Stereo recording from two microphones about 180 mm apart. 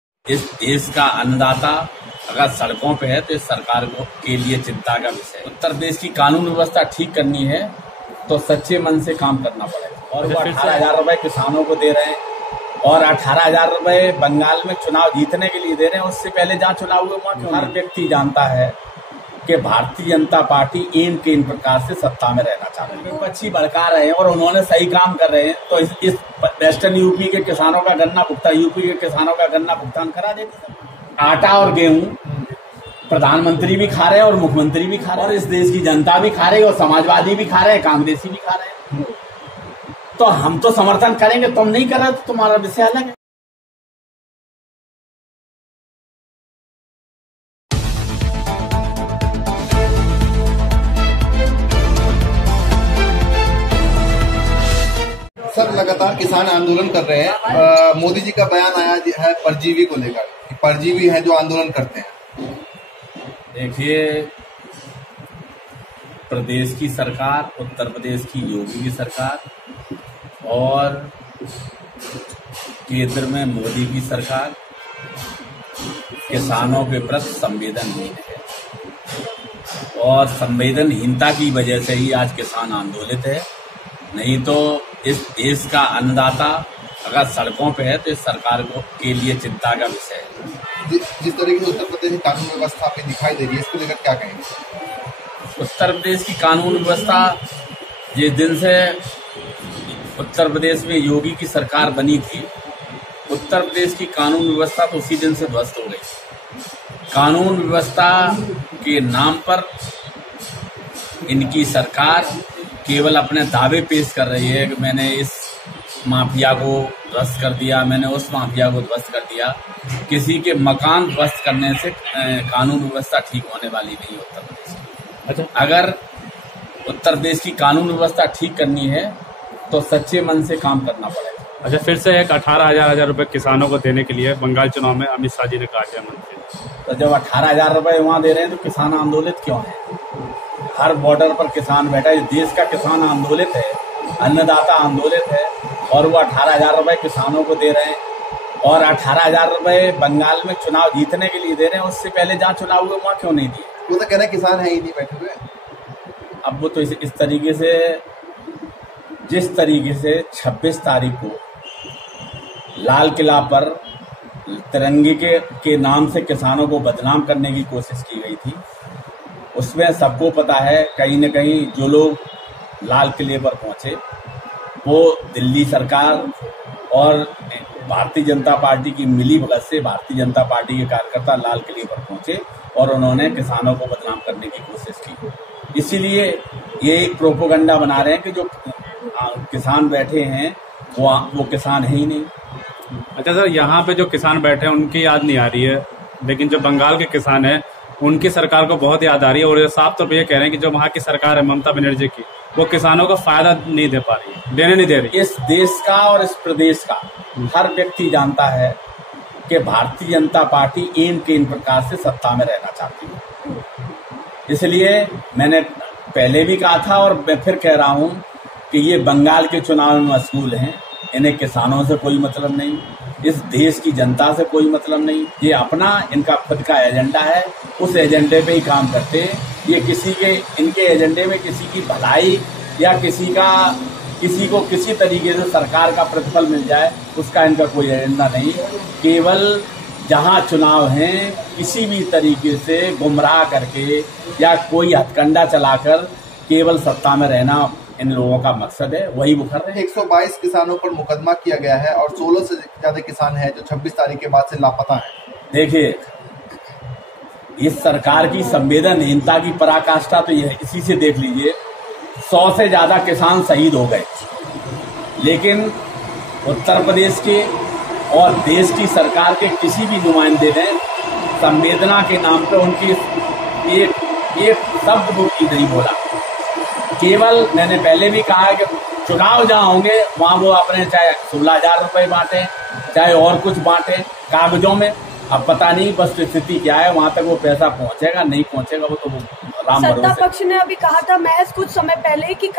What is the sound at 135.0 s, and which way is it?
Speech, 90° left.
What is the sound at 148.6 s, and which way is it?
A man's voice, 20° left (ahead or behind).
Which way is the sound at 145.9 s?
20° left (ahead or behind).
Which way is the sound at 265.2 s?
15° left (ahead or behind).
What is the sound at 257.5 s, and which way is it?
A man's voice, 20° left (ahead or behind).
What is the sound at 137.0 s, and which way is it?
A man's voice, 20° left (ahead or behind).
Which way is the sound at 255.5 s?
15° left (ahead or behind).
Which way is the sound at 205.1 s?
20° left (ahead or behind).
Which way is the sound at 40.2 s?
15° left (ahead or behind).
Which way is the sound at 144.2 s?
20° left (ahead or behind).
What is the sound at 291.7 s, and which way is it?
Speech, 45° left (ahead or behind).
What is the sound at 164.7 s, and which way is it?
A man's voice, 20° left (ahead or behind).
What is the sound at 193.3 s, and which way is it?
A man's voice, 90° left.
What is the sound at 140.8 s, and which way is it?
A man's voice, 15° left (ahead or behind).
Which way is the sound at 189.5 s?
15° left (ahead or behind).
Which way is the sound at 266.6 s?
20° left (ahead or behind).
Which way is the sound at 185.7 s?
15° left (ahead or behind).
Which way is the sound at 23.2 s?
20° left (ahead or behind).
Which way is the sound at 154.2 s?
65° left (ahead or behind).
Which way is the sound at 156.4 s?
20° left (ahead or behind).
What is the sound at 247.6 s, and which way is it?
Speech, 20° left (ahead or behind).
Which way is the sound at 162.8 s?
20° left (ahead or behind).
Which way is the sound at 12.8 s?
20° left (ahead or behind).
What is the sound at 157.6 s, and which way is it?
A man's voice, 20° left (ahead or behind).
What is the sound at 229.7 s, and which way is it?
Speech, 20° left (ahead or behind).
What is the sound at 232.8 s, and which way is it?
Speech, 20° left (ahead or behind).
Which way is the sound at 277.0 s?
15° left (ahead or behind).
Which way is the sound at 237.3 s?
20° left (ahead or behind).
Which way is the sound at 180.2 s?
15° left (ahead or behind).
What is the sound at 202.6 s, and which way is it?
A man's voice, 90° left.